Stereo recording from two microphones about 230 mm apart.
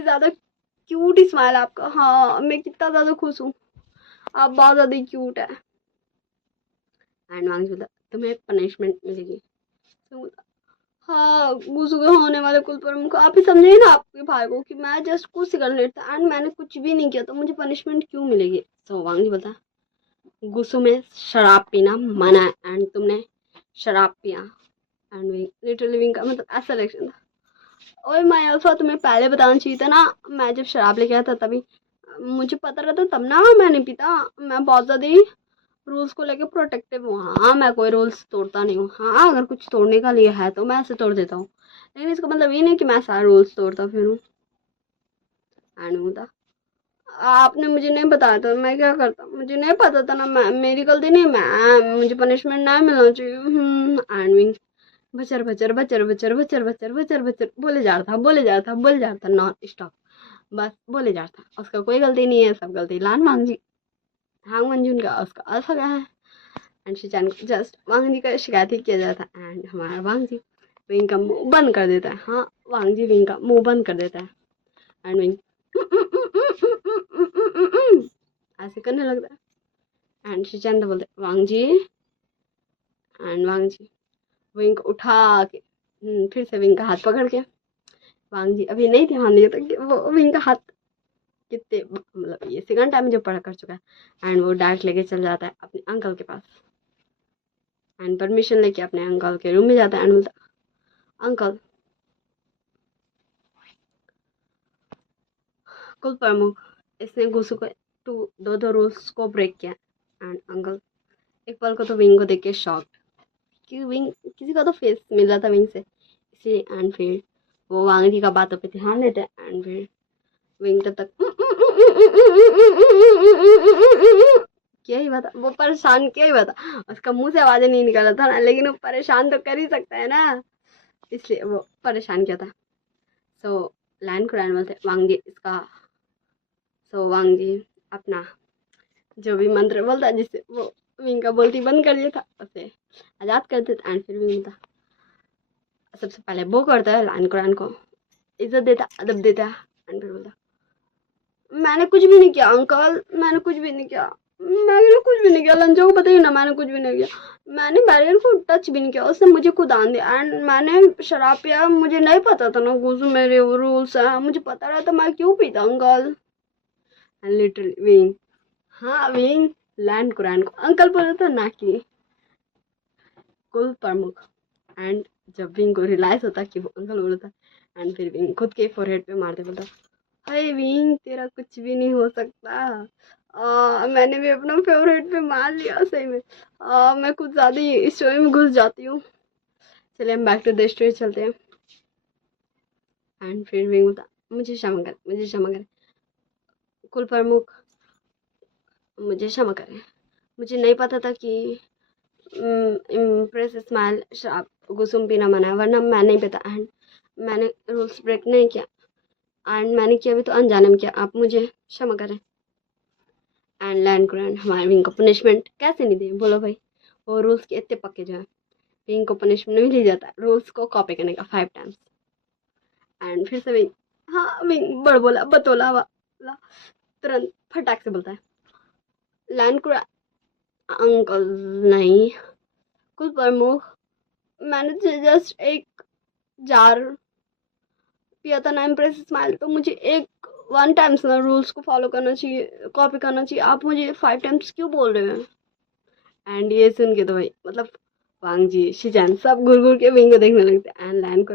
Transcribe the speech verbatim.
ज़्यादा क्यूट ही स्माइल आपका। हाँ मैं कितना ज़्यादा खुश हूँ, आप बहुत ज़्यादा क्यूट है। एंड मांग बोला तुम्हें पनिशमेंट मिलेगी। तो हाँ गुस्सा होने वाले कुल प्रमुख आप ही समझे ना आपके भाई को कि मैं जस्ट कुछ सेकंड लेट था एंड मैंने कुछ भी नहीं किया तो मुझे पनिशमेंट क्यों मिलेगी। तो वांग जी बोलता गुस्सों में शराब पीना मना है एंड तुमने शराब पिया। एंड लिटिल लिविंग का मतलब ऐसा रिएक्शन था। और माय अल्फा तुम्हें पहले बताना चाहिए था ना, मैं जब शराब लेके आया था तभी मुझे पता रहता तब ना मैंने पीता। मैं बहुत ज़्यादा ही रूल्स को लेके प्रोटेक्टिव हूँ। हाँ मैं कोई रूल्स तोड़ता नहीं हूँ। हाँ अगर कुछ तोड़ने का लिए है तो मैं ऐसे तोड़ देता हूँ, लेकिन इसका मतलब ये नहीं कि मैं सारे रूल्स तोड़ता फिर हूँ। एंड होता आपने मुझे नहीं बताया था मैं क्या करता, मुझे नहीं पता था ना, मैं मेरी गलती नहीं, मैं मुझे पनिशमेंट नहीं मिलना चाहिए। एंड विंग बचर बचर बचर बचर बचर बचर बचर बचर बोले जा रहा था बोले जा रहा था बोले जा रहा था नॉन स्टॉप बस बोले जा रहा था। उसका कोई गलती नहीं है, सब गलती लान मांग जी हांग मंजून का, उसका अल्फा का है। एंड शिचान को जस्ट वांग जी का शिकायत ही किया जाता है एंड हमारा वांग जी विंग का मुँह बंद कर देता है। हाँ वांग जी विंग का मुँह बंद कर देता है एंड विंग ऐसे करने लगता है। एंड शिचान तो बोलते वांग जी एंड वांग जी विंग को उठा के फिर से विंग का हाथ पकड़ के वांग जी अभी नहीं ध्यान दिया था कि वो विंग का हाथ कितने मतलब ये सेकंड टाइम जो पढ़ा कर चुका है। एंड वो डायरेक्ट लेके चल जाता है अपने अंकल के पास एंड परमिशन लेके अपने अंकल के रूम में जाता है एंड बोलता अंकल कुल प्रमुख इसने गुस्सो को टू दो दो रूल्स को ब्रेक किया। एंड अंकल एक पल को तो विंग को देख के शॉक्ड कि विंग किसी का तो फेस मिल रहा था विंग से इसी। एंड फिर वो वांग जी का बातों पे ध्यान देते हैं एंड फिर विंग तब तक क्या ही बता वो परेशान क्या ही बता उसका मुंह से आवाज़ें नहीं निकल रहा था ना, लेकिन वो परेशान तो कर ही सकता है ना, इसलिए वो परेशान किया था। सो लाइन को लाइन बोलते वांग जी इसका सो वांग जी अपना जो भी मंत्र बोलता जिससे वो विंग का बोलती बंद कर दिया था उसे आज़ाद कर देता। एंड फिर विंग था सबसे पहले वो करता है लाइन को लाइन को इज्जत देता अदब देता है। एंड फिर बोलता मैंने कुछ भी नहीं किया अंकल, मैंने कुछ भी नहीं किया, मैंने कुछ भी नहीं किया, लंजो को पता ही ना मैंने कुछ भी नहीं किया, मैंने बैरियर को टच भी नहीं किया, उसने मुझे खुद आन दिया। एंड मैंने शराब पिया, मुझे नहीं पता था ना गुस्सो मेरे रूल्स है, मुझे पता रहता मैं क्यों पीता अंकल। एंड लिटिल विंग हाँ विंग लैंड कुरान को अंकल बोला था ना कि कुल प्रमुख। एंड जब विंग को रियलाइज होता कि वो अंकल बोला था एंड फिर विंग खुद के फोरहेड पे मारते बोलता हाय विंग तेरा कुछ भी नहीं हो सकता, आ, मैंने भी अपना फेवरेट पे मार लिया सही में। आ, मैं कुछ ज़्यादा ही स्टोरी में घुस जाती हूँ। चलिए हम बैक टू द स्टोरी चलते हैं। एंड फिर विंग होता मुझे क्षमा कर मुझे क्षमा करें कुल प्रमुख, मुझे क्षमा करें, मुझे नहीं पता था कि इम्प्रेस स्माइल शराब गुस्सुम पीना मना है, वरना मैं नहीं पता। एंड मैंने रूल्स ब्रेक नहीं किया एंड मैंने किया भी तो अनजाने में किया, आप मुझे क्षमा करें। एंड लैंड कुरान हमारे विंग को पनिशमेंट कैसे नहीं दिए बोलो भाई, वो रूल्स के इतने पक्के जो है विंग को पनिशमेंट नहीं ली जाता है रूल्स को कॉपी करने का फाइव टाइम्स। एंड फिर से विंग हाँ विंग बड़ बोला बतौला वाला तुरंत फटाक से बोलता है लैंड कुरान अंकल नहीं कुल प्रमुख, मैंने जस्ट एक जार पिया था ना इम्प्रेस स्माइल, तो मुझे एक वन टाइम्स ना रूल्स को फॉलो करना चाहिए कॉपी करना चाहिए, आप मुझे फाइव टाइम्स क्यों बोल रहे हैं। एंड ये सुन के तो भाई मतलब वांग जी शिजान सब घुर घुर के विंग को देखने लगते हैं। And land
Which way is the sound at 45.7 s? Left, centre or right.
Left.